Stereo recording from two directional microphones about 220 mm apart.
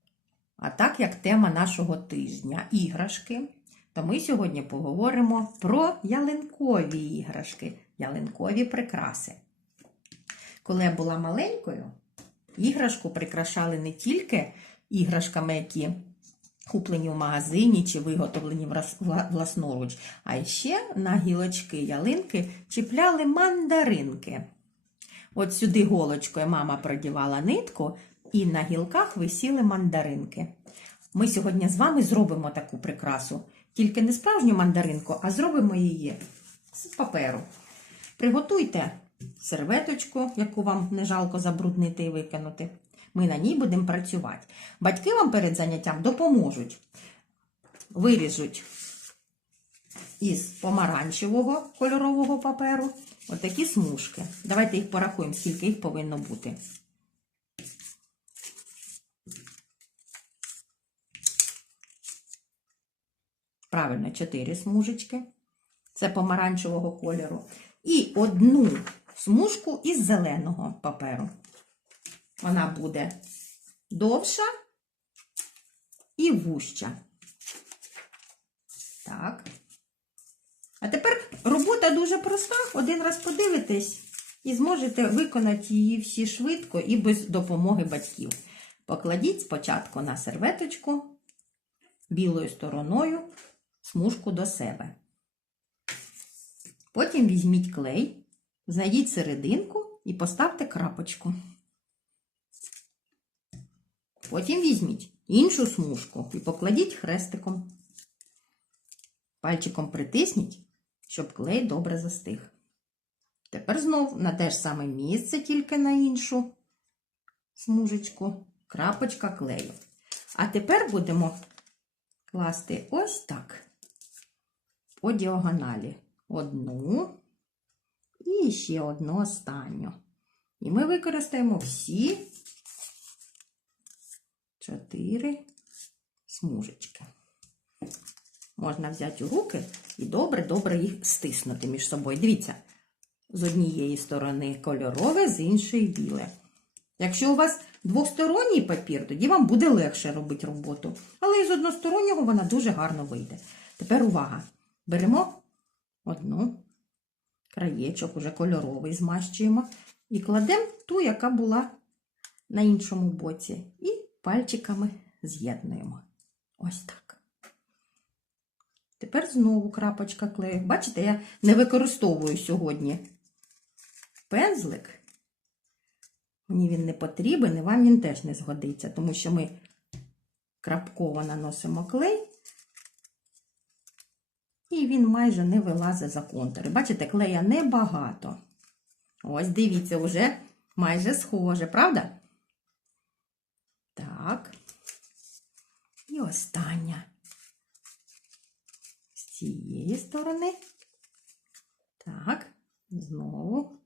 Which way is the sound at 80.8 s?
30° left (ahead or behind).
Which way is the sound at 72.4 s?
35° left (ahead or behind).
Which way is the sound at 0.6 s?
30° left (ahead or behind).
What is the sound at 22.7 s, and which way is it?
Speech, 30° left (ahead or behind).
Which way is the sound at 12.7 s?
30° left (ahead or behind).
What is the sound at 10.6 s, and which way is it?
Speech, 35° left (ahead or behind).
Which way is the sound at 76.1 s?
25° left (ahead or behind).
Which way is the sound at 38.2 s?
25° left (ahead or behind).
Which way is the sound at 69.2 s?
25° left (ahead or behind).